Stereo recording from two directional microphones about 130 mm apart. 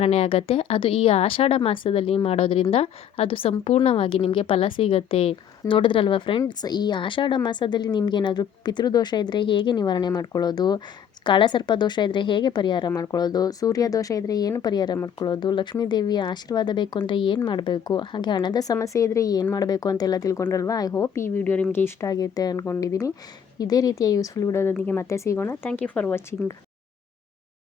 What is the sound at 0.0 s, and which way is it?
A woman's voice, 50° left (ahead or behind).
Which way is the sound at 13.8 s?
25° left (ahead or behind).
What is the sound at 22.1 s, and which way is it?
A woman's voice, 30° left (ahead or behind).